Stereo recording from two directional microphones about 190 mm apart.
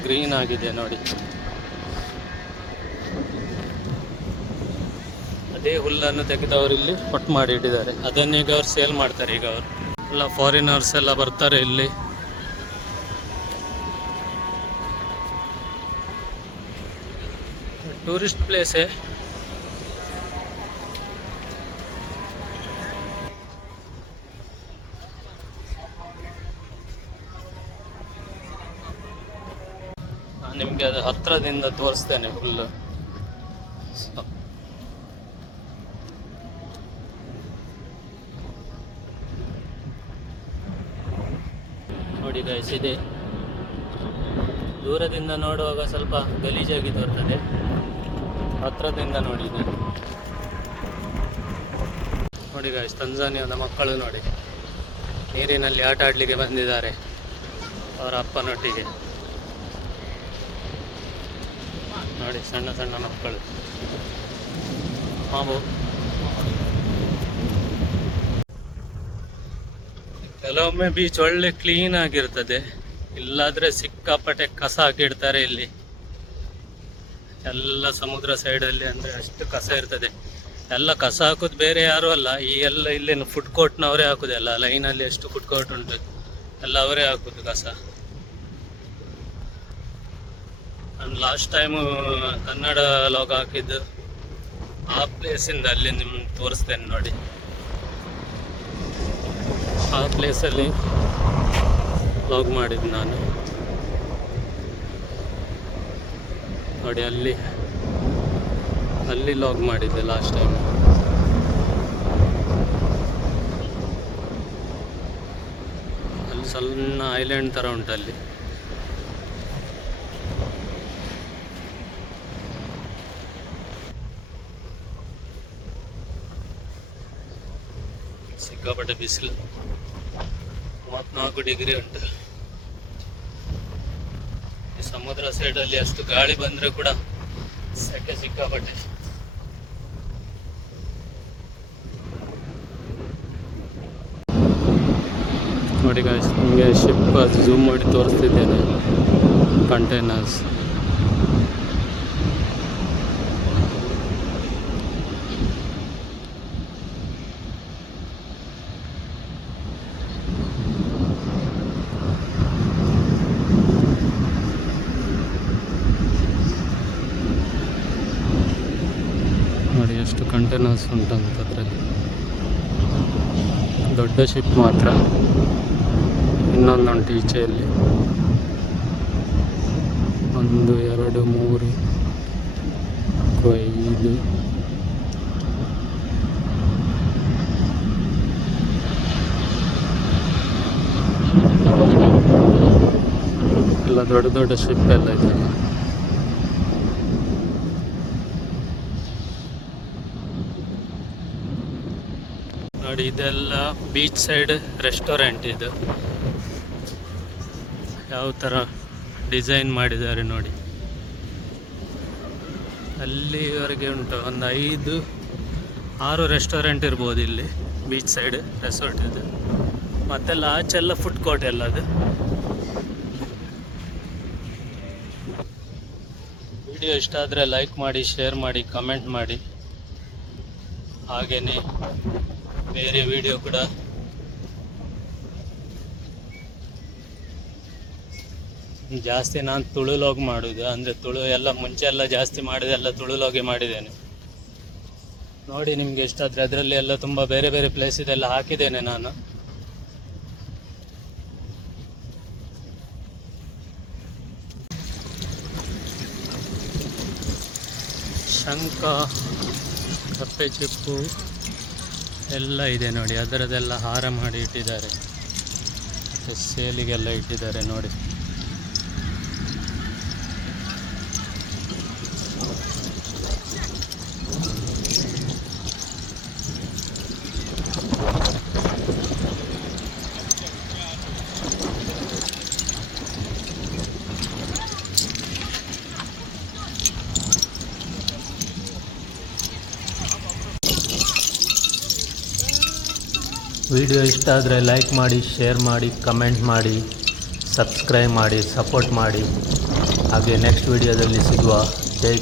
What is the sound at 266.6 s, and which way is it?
Speech, 15° right (ahead or behind).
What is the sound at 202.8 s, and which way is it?
Speech, 5° right (ahead or behind).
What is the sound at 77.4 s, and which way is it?
A man's voice, 10° right (ahead or behind).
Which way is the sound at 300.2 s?
20° left (ahead or behind).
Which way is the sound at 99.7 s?
Centre (ahead or behind).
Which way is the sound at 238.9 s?
15° right (ahead or behind).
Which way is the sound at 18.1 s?
20° right (ahead or behind).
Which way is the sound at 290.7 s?
Centre (ahead or behind).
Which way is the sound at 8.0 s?
30° right (ahead or behind).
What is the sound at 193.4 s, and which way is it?
Speech, centre (ahead or behind).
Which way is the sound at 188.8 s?
Centre (ahead or behind).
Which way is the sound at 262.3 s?
10° right (ahead or behind).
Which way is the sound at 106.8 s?
5° right (ahead or behind).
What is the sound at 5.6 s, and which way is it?
Speech, 10° right (ahead or behind).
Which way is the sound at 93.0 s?
5° right (ahead or behind).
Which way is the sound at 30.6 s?
5° right (ahead or behind).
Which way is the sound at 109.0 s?
Centre (ahead or behind).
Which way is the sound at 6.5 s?
25° right (ahead or behind).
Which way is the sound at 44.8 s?
10° right (ahead or behind).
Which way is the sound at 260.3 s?
20° right (ahead or behind).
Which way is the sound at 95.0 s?
5° right (ahead or behind).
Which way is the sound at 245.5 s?
15° right (ahead or behind).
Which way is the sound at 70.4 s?
10° right (ahead or behind).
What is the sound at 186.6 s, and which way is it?
Vehicle, centre (ahead or behind).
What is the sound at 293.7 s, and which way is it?
Speech, 25° left (ahead or behind).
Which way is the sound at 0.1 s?
10° right (ahead or behind).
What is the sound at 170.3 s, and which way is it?
A man's voice, 5° right (ahead or behind).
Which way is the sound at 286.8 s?
80° right.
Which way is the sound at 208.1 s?
15° right (ahead or behind).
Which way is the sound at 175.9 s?
Centre (ahead or behind).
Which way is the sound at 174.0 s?
5° right (ahead or behind).